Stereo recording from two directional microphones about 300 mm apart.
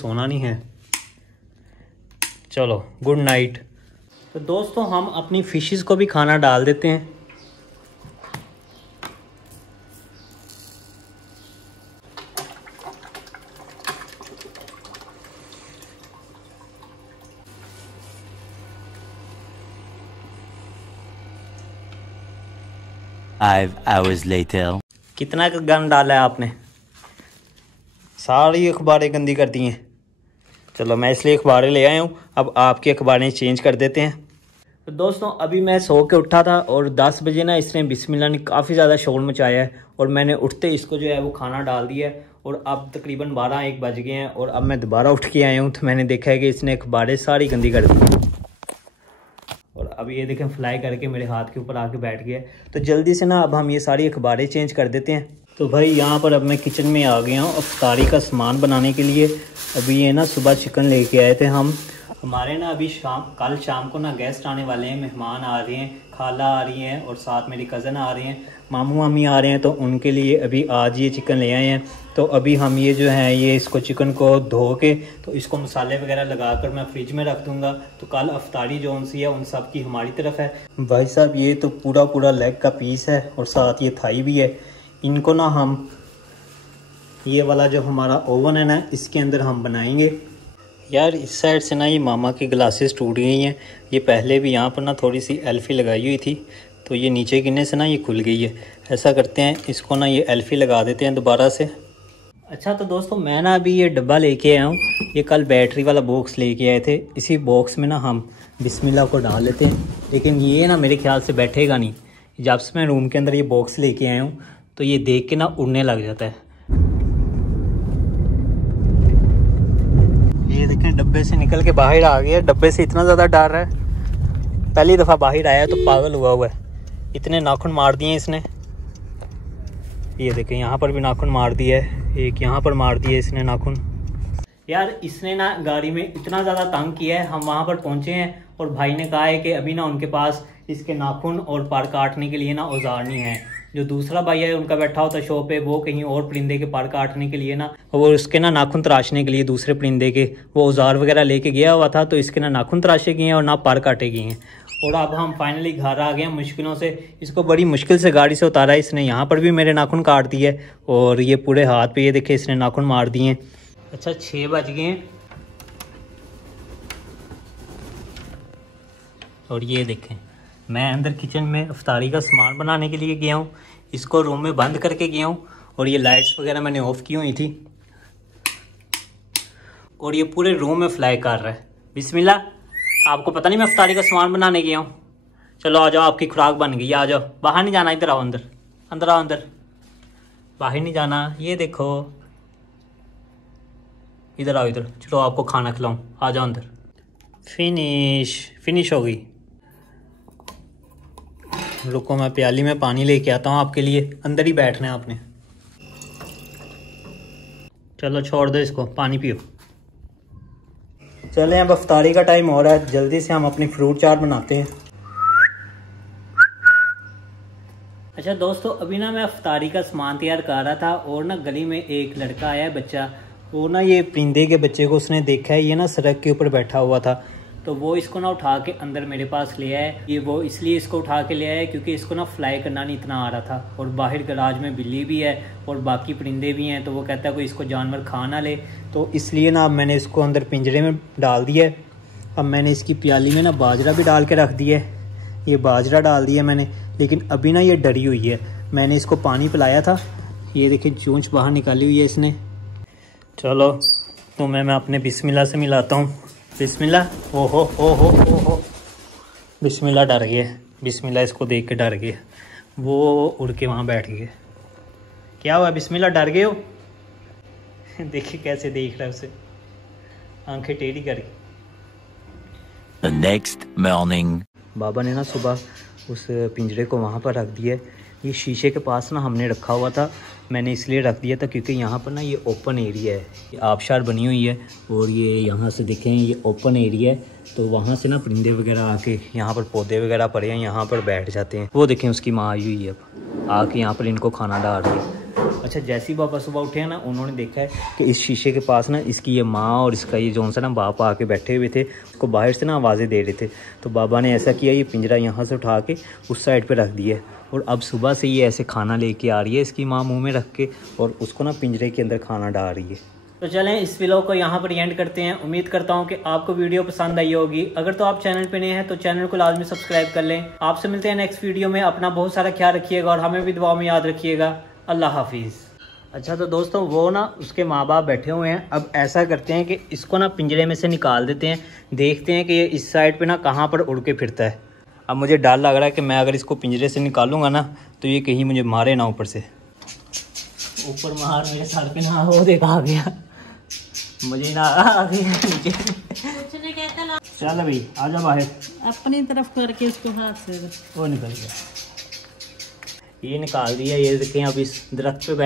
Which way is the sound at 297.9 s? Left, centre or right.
Centre.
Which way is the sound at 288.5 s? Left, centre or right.
Centre.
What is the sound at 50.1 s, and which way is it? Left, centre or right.
Speech, centre.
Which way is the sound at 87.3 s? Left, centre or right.
Centre.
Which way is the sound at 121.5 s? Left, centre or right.
Centre.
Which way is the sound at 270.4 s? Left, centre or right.
Centre.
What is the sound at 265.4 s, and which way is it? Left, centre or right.
Speech, centre.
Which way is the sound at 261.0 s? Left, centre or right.
Centre.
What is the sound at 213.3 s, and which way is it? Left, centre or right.
Speech, centre.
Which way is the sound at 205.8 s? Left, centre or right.
Centre.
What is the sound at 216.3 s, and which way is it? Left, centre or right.
Whistling, centre.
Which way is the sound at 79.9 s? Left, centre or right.
Centre.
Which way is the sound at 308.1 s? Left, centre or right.
Centre.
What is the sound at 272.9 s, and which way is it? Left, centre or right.
Speech, centre.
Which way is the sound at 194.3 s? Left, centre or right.
Centre.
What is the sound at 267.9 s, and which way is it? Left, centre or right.
Speech, centre.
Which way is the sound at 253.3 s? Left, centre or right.
Centre.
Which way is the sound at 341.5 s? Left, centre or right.
Centre.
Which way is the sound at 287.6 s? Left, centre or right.
Left.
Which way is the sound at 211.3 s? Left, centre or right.
Centre.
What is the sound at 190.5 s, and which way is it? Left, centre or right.
Speech, centre.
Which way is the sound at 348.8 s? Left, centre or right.
Left.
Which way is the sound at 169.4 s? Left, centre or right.
Centre.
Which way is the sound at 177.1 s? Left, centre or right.
Centre.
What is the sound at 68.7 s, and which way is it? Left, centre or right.
A man's voice, centre.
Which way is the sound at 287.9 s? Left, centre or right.
Left.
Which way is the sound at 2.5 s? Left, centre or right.
Centre.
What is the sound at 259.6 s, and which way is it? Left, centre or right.
Speech, centre.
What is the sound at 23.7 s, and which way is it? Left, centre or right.
Speech, centre.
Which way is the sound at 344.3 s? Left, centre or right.
Centre.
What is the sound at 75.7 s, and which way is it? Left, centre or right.
Speech, centre.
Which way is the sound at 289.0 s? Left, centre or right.
Centre.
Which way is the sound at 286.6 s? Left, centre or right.
Centre.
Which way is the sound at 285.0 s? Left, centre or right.
Centre.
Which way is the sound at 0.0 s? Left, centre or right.
Centre.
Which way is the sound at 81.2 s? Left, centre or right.
Centre.